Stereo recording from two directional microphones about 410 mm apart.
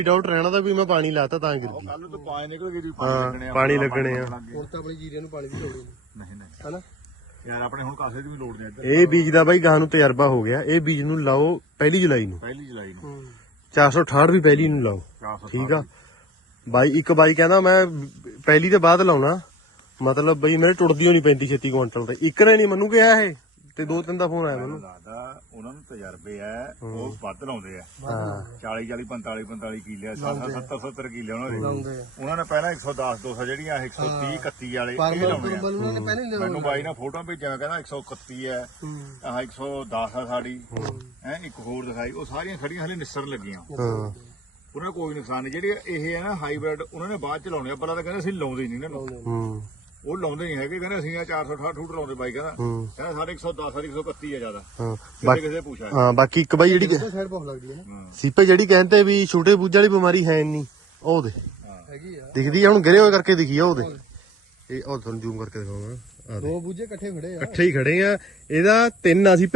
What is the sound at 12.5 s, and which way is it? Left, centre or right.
A man's voice, centre.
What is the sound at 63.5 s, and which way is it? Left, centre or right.
A man's voice, right.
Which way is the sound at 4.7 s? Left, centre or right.
Left.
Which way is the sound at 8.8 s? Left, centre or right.
Centre.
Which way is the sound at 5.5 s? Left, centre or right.
Centre.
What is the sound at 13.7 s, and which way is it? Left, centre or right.
A man's voice, centre.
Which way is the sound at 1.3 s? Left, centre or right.
Centre.